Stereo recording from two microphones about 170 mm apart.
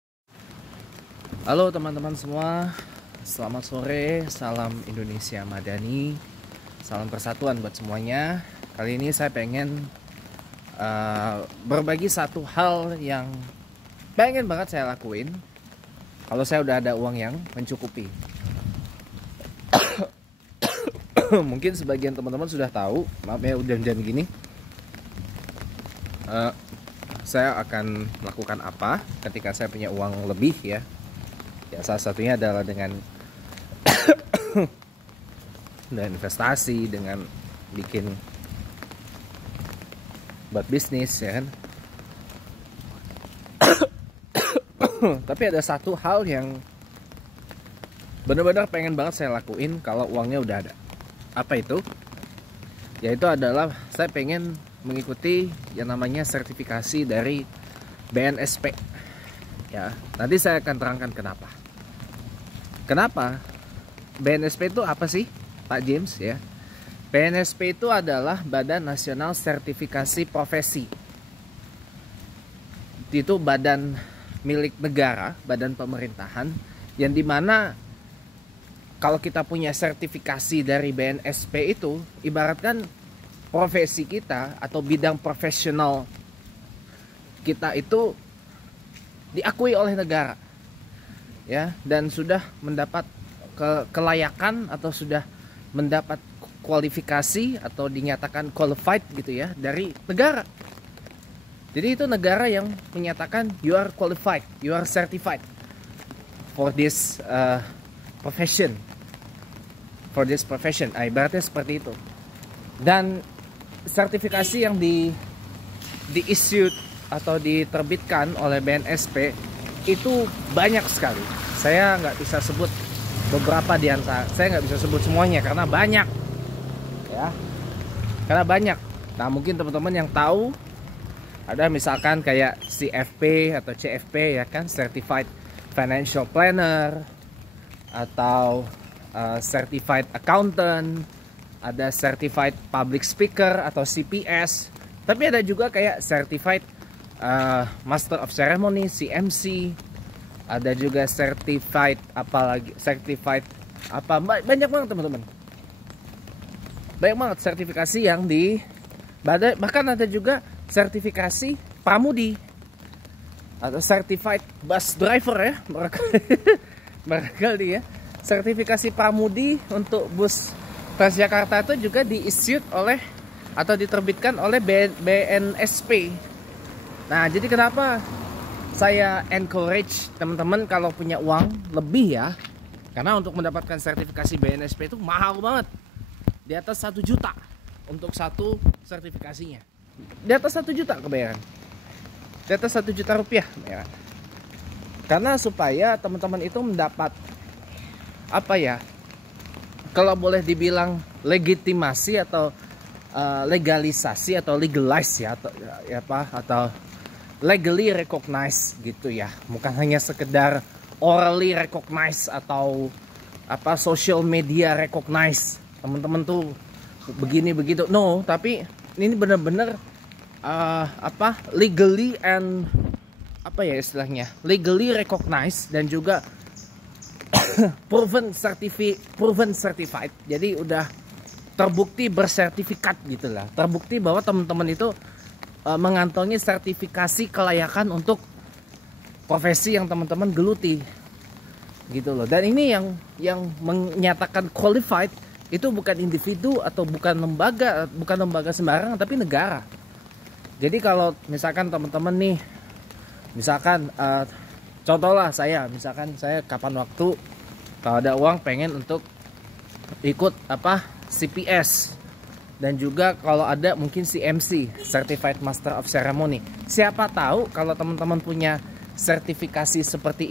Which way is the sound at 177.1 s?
5° right (ahead or behind).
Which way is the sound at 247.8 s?
10° right (ahead or behind).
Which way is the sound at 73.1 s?
5° right (ahead or behind).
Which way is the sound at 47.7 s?
15° right (ahead or behind).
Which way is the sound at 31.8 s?
5° right (ahead or behind).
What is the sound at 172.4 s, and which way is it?
Speech, 5° right (ahead or behind).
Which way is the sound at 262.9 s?
5° right (ahead or behind).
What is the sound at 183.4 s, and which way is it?
Speech, 10° right (ahead or behind).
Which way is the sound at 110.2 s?
5° right (ahead or behind).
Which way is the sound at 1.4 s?
Centre (ahead or behind).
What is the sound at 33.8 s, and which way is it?
Cough, centre (ahead or behind).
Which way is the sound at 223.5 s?
15° right (ahead or behind).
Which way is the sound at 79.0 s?
10° right (ahead or behind).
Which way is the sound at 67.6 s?
5° right (ahead or behind).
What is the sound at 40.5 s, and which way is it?
Speech, 10° right (ahead or behind).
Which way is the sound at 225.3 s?
10° right (ahead or behind).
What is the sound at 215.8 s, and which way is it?
Speech, 25° right (ahead or behind).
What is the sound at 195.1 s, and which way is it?
Speech, 15° right (ahead or behind).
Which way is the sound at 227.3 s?
15° right (ahead or behind).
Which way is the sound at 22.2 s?
10° right (ahead or behind).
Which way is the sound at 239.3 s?
10° right (ahead or behind).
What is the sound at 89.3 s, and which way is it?
Speech, 5° right (ahead or behind).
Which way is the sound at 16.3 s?
Centre (ahead or behind).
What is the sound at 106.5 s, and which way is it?
Speech, 5° right (ahead or behind).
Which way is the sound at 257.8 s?
5° right (ahead or behind).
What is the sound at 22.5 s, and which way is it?
Speech, 10° right (ahead or behind).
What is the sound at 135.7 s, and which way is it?
Speech, 10° right (ahead or behind).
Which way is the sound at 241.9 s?
15° right (ahead or behind).